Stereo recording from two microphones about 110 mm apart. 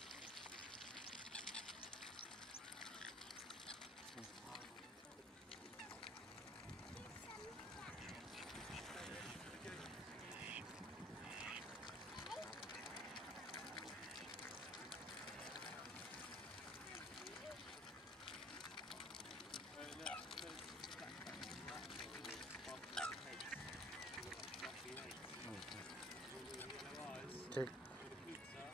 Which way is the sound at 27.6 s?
30° left (ahead or behind).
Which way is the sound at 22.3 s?
Centre (ahead or behind).